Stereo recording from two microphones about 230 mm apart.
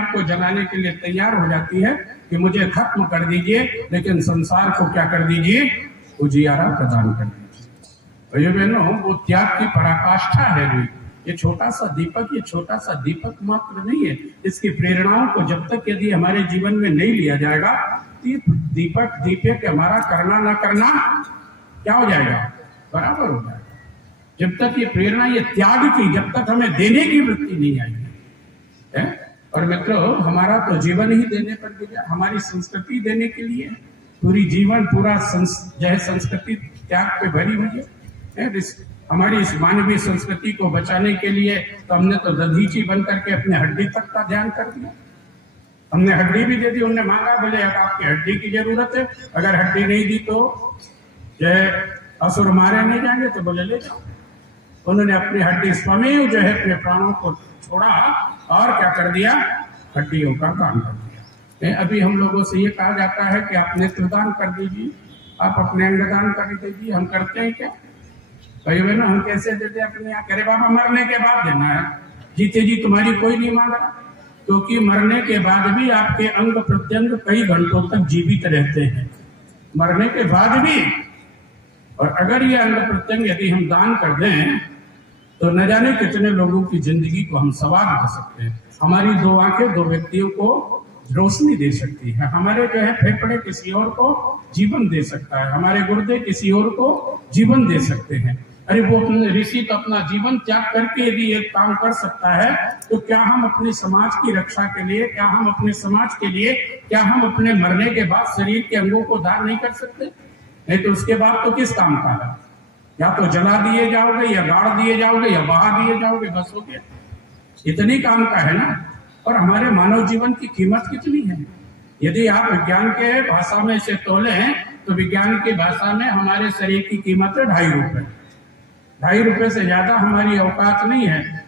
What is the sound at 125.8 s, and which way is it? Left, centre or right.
A man's voice, right.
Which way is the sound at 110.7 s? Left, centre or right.
Right.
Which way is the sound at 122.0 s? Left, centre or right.
Right.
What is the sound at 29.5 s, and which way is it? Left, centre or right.
A man's voice, right.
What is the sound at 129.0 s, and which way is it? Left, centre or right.
A man's voice, right.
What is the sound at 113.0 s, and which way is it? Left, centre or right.
A man's voice, right.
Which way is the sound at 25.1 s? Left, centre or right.
Right.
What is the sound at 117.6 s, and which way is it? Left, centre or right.
A man's voice, right.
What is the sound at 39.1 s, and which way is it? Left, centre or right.
A man's voice, right.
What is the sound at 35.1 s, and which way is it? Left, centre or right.
A man's voice, right.